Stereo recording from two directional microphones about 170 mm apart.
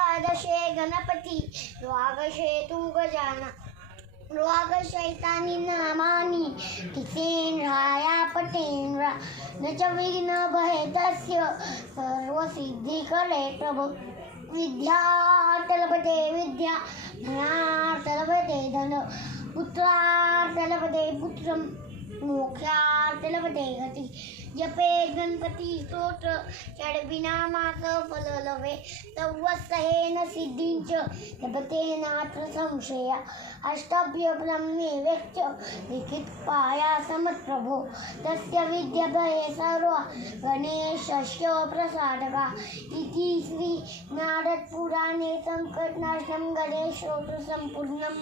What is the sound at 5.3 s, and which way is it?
Child singing, 25° right (ahead or behind).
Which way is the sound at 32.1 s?
25° right (ahead or behind).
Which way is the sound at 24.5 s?
20° right (ahead or behind).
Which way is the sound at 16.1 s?
20° right (ahead or behind).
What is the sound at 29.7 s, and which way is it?
Child singing, 20° right (ahead or behind).